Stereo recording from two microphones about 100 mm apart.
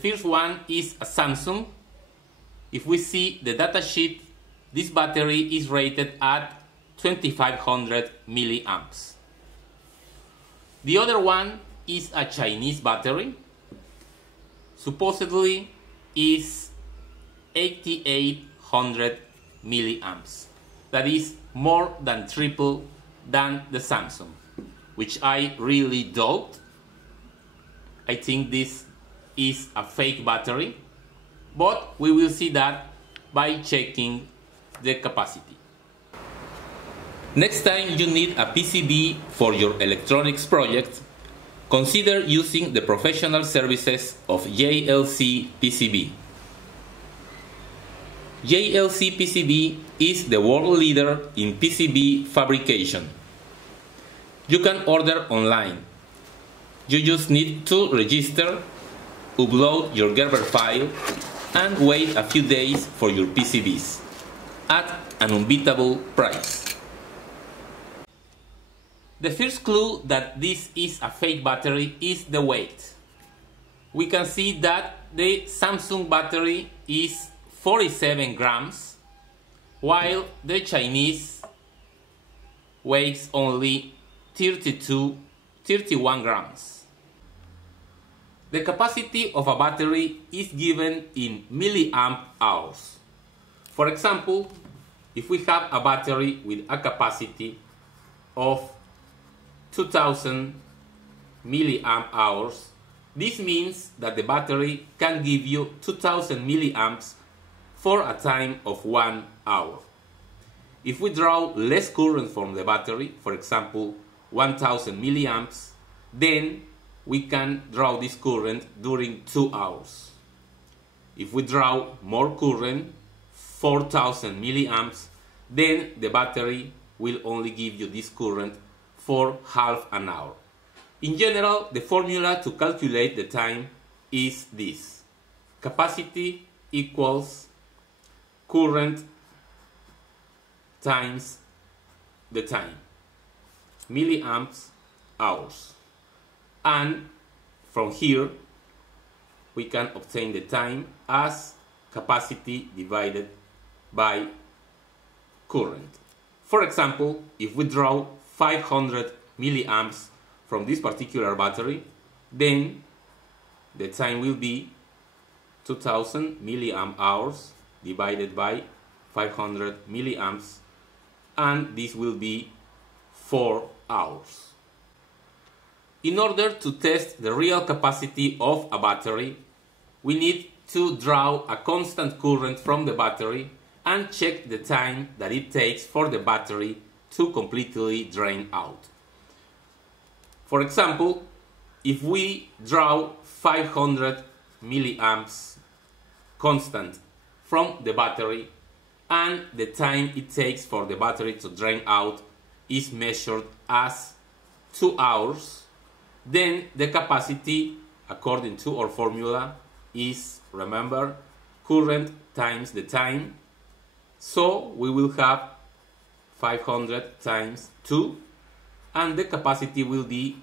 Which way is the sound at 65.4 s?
55° right (ahead or behind).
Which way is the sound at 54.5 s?
70° right (ahead or behind).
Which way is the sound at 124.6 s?
40° right (ahead or behind).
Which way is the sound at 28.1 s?
40° right (ahead or behind).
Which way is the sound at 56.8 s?
80° right.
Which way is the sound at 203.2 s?
35° right (ahead or behind).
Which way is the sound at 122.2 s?
35° right (ahead or behind).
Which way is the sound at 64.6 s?
60° right (ahead or behind).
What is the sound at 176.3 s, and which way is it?
Speech, 45° right (ahead or behind).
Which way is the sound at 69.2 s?
60° right (ahead or behind).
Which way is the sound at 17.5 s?
50° right (ahead or behind).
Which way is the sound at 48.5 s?
75° right (ahead or behind).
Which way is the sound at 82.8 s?
50° right (ahead or behind).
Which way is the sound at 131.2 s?
40° right (ahead or behind).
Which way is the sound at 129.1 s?
35° right (ahead or behind).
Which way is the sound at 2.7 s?
40° right (ahead or behind).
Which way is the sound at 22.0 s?
40° right (ahead or behind).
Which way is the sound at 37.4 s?
65° right (ahead or behind).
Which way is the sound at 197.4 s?
35° right (ahead or behind).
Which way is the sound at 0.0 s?
40° right (ahead or behind).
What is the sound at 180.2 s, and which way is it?
Speech, 35° right (ahead or behind).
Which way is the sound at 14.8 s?
45° right (ahead or behind).